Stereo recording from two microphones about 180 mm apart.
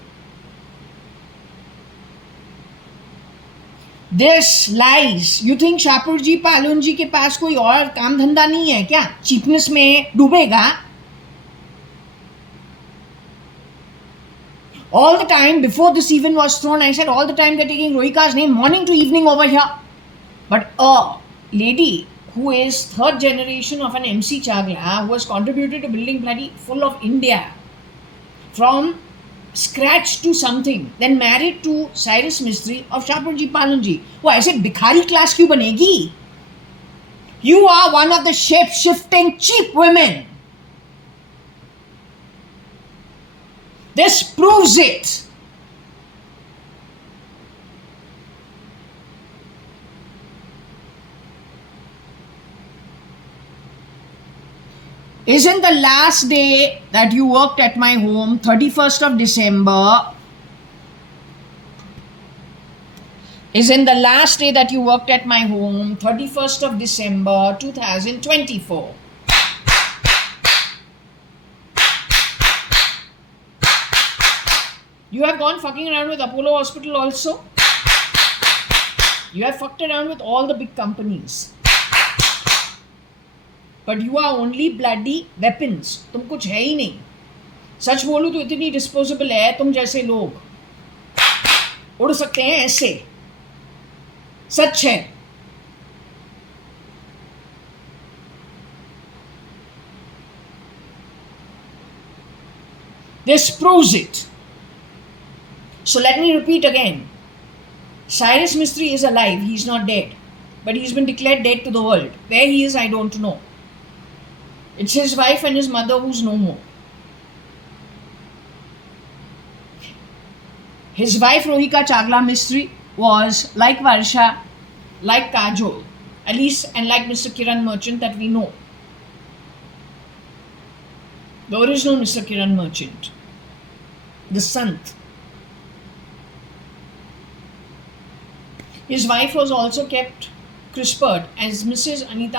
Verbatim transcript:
This lies. You think Shahpur जी पालोन जी के पास कोई और काम धंधा नहीं है क्या? चीपनेस में डूबेगा? All the time before this even was thrown, I said all the time they're taking Rohika's name morning to evening over here. But a lady who is third generation of an M C Chagla, who has contributed to building bloody full of India from scratch to something, then married to Cyrus Mistry of Shahpur जी पालन जी, वो ऐसे भिखारी class क्यों बनेगी? You are one of the shape-shifting cheap women. This proves it. Isn't the last day that you worked at my home, thirty-first of December, isn't the last day that you worked at my home, thirty-first of December, two thousand twenty-four? You have gone fucking around with Apollo Hospital also. You have fucked around with all the big companies. But you are only bloody weapons. तुम कुछ है ही नहीं. सच बोलूं तो इतनी disposable है तुम जैसे लोग. उड़ सकते हैं ऐसे. सच है. This proves it. So let me repeat again. Cyrus Mistry is alive. He's not dead. But he's been declared dead to the world. Where he is, I don't know. It's his wife and his mother who's no more. His wife Rohika Chagla Mistry was like Varsha, like Kajol, at least, and like Mister Kiran Merchant that we know. The original Mister Kiran Merchant. The Sant. His wife was also kept crispered as Missus Anita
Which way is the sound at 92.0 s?
40° right (ahead or behind).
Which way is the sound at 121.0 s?
35° right (ahead or behind).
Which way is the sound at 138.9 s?
40° right (ahead or behind).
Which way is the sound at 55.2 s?
20° right (ahead or behind).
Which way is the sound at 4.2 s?
30° right (ahead or behind).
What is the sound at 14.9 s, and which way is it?
A woman's voice, 35° right (ahead or behind).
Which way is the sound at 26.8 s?
35° right (ahead or behind).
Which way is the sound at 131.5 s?
40° right (ahead or behind).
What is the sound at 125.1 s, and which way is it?
A woman's voice, 40° right (ahead or behind).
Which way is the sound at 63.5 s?
30° right (ahead or behind).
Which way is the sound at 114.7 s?
40° right (ahead or behind).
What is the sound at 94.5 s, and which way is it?
A woman's voice, 35° right (ahead or behind).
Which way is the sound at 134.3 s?
35° right (ahead or behind).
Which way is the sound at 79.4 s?
35° right (ahead or behind).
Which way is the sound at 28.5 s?
35° right (ahead or behind).